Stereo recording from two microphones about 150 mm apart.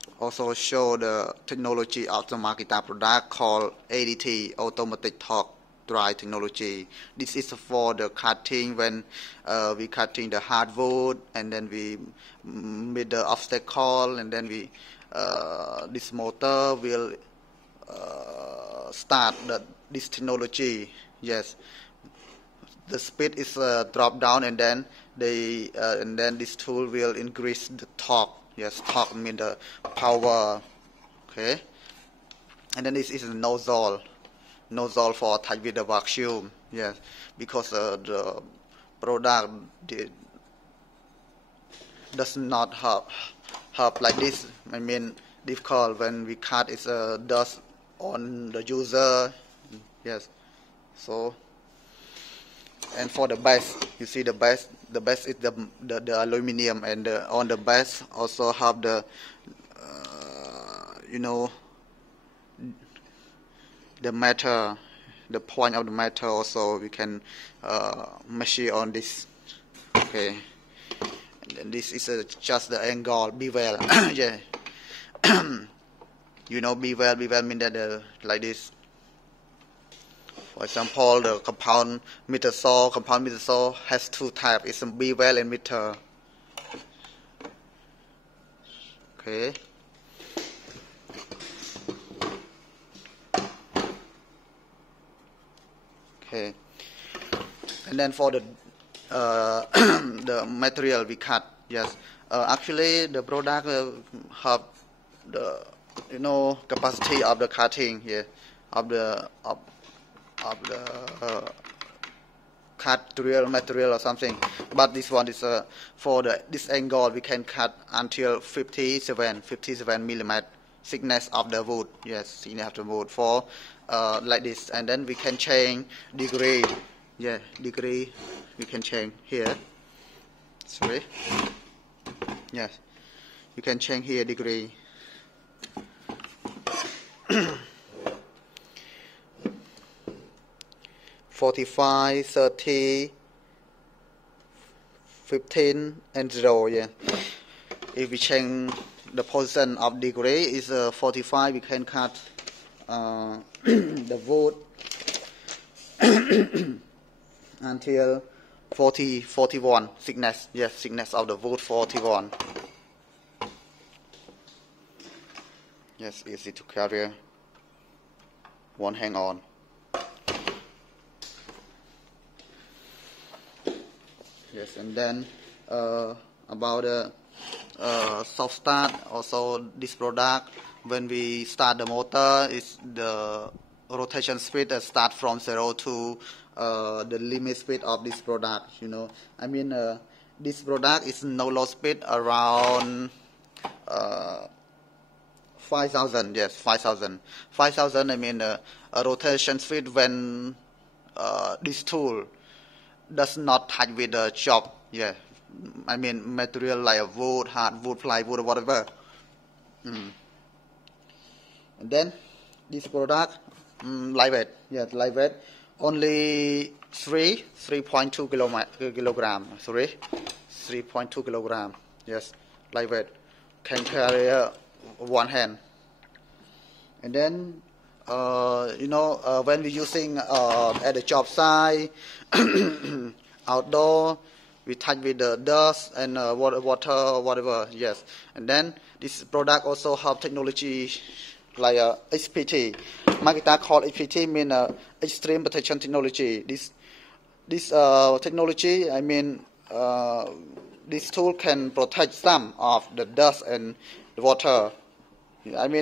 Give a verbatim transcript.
also show the technology of the Makita product called A D T, automatic torque dry technology. This is for the cutting when uh, we cutting the hardwood, and then we made the obstacle, and then we uh, this motor will uh, start the, this technology. Yes, the speed is uh, drop down, and then they uh, and then this tool will increase the torque. Yes, torque means the power. Okay, and then this is a nozzle. Nozzle for touch with the vacuum. Yes, because uh, the product did, does not have have like this. I mean, difficult when we cut is uh, dust on the user. Yes, so and for the base, you see the base. The base is the the, the aluminum, and the, on the base also have the uh, you know. the metal, the point of the metal also we can uh, measure on this. Okay, and then this is uh, just the angle bevel. Yeah, you know bevel. Bevel means that uh, like this. For example, the compound meter saw. Compound meter saw has two types. It's a bevel and meter. Okay. Okay, and then for the uh, the material we cut, yes, uh, actually the product uh, have the you know capacity of the cutting here, yeah, of the of, of the uh, cut real material or something. But this one is uh, for the this angle we can cut until fifty-seven millimeter thickness of the wood. Yes, thickness of the wood for. Uh, like this, and then we can change degree. Yeah, degree we can change here. Sorry. Yes, you can change here degree. forty-five, thirty, fifteen, and zero. Yeah. If we change the position of degree is uh, forty-five, we can cut. Uh, the wood until forty, forty-one thickness. Yes, thickness of the wood forty-one. Yes, easy to carry. One hang on. Yes, and then uh, about the uh, soft start. Also, this product. When we start the motor, is the rotation speed that start from zero to uh, the limit speed of this product. You know, I mean, uh, this product is no low speed around uh, five thousand. Yes, five thousand. five thousand. I mean, uh, a rotation speed when uh, this tool does not touch with the job. Yeah, I mean material like wood, hardwood, plywood, or whatever. Mm. And then this product, um, lightweight, yes, lightweight, only three, three point two kilogram, sorry, three point two kilogram, yes, lightweight, can carry uh, one hand. And then, uh, you know, uh, when we're using uh, at the job site, outdoor, we touch with the dust and uh, water, water, whatever, yes. And then this product also have technology like uh, H P T. Makita called H P T mean uh, extreme protection technology. This this uh, technology, I mean, uh, this tool can protect some of the dust and the water. I mean.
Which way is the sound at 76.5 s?
5° left (ahead or behind).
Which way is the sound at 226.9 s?
10° left (ahead or behind).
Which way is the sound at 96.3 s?
Centre (ahead or behind).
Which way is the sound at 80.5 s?
Centre (ahead or behind).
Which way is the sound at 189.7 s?
35° left (ahead or behind).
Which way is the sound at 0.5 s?
Centre (ahead or behind).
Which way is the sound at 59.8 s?
25° left (ahead or behind).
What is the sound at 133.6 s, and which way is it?
A man's voice, 10° left (ahead or behind).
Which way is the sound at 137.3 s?
5° left (ahead or behind).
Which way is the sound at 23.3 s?
10° left (ahead or behind).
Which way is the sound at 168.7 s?
5° left (ahead or behind).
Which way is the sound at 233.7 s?
Centre (ahead or behind).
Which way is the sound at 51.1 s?
5° left (ahead or behind).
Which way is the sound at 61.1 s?
Centre (ahead or behind).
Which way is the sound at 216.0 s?
10° right (ahead or behind).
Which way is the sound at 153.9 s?
55° left (ahead or behind).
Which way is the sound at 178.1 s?
10° right (ahead or behind).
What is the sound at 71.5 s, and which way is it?
A man's voice, 5° right (ahead or behind).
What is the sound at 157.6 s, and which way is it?
Speech, 90° left.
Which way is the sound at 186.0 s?
5° left (ahead or behind).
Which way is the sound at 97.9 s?
Centre (ahead or behind).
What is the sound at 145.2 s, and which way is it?
A man's voice, 5° left (ahead or behind).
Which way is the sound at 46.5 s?
5° left (ahead or behind).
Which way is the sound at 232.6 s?
5° left (ahead or behind).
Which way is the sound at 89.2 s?
10° left (ahead or behind).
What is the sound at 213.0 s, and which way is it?
Speech, 5° left (ahead or behind).